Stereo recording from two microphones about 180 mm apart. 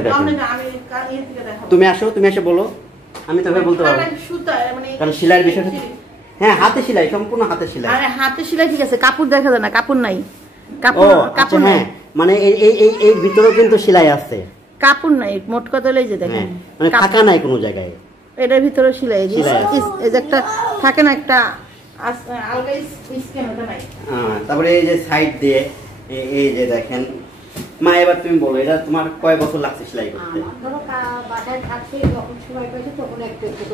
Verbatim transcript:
তুমি আসো, তুমি এসে বলো, আমি তবে বলতে পারবো কারণ সেলাইয়ের বিষয়। হ্যাঁ হাতে সেলাই, সম্পূর্ণ হাতে সেলাই। আরে হাতে সেলাই ঠিক আছে, কাপড় দেখা যায় না, কাপড় নাই, কাপড় কাপড় নাই, মানে এই এই এই ভিতরেও কিন্তু সেলাই আছে, কাপড় নাই, মোট কথা লই যে দেখেন মানে ফাঁকা নাই কোনো জায়গায়, এটার ভিতরে সেলাই। এই যে একটা থাকে না একটা আলগা স্কেন ওটা নাই। হ্যাঁ তারপরে এই যে সাইড দিয়ে এই যে দেখেন। মা এবার তুমি বলো এটা তোমার কয় বছর লাগছে সেলাই করতে? ধরো বাটায় থাকছে, যখন সময় পাইছে তখন একটু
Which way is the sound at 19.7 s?
20° right (ahead or behind).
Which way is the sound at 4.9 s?
10° left (ahead or behind).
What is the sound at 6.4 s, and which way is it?
Speech, 10° left (ahead or behind).